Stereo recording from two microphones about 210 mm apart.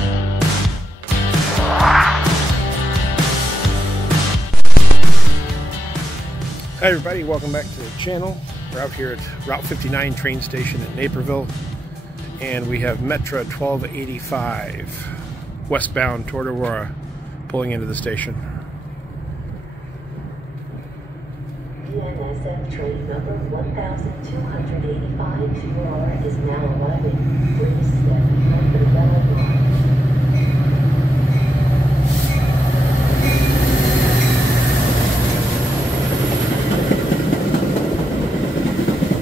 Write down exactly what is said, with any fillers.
Hi everybody, welcome back to the channel. We're out here at Route fifty-nine train station in Naperville, and we have Metra twelve eighty-five westbound toward Aurora pulling into the station. P N S F train number one thousand two hundred eighty-five to Aurora is now arriving. Please stand on the bell line.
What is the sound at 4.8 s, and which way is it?
Music, 45° left (ahead or behind).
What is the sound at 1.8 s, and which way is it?
Music, centre (ahead or behind).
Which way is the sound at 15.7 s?
5° left (ahead or behind).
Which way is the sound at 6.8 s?
10° left (ahead or behind).